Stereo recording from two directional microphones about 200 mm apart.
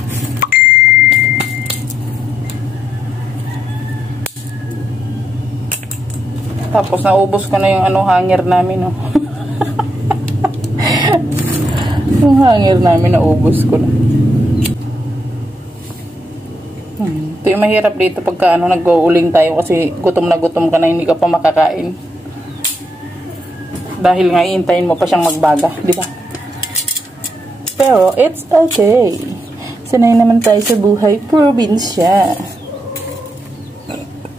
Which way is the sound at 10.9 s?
20° right (ahead or behind).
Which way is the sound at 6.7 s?
5° right (ahead or behind).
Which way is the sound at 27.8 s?
10° right (ahead or behind).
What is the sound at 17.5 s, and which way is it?
A woman's voice, 10° right (ahead or behind).